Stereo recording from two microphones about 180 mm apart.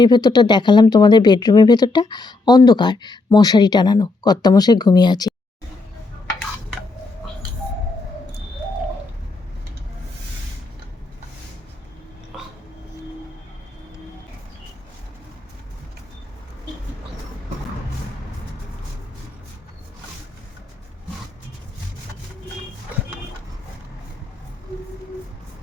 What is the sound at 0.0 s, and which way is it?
Speech, 25° left (ahead or behind).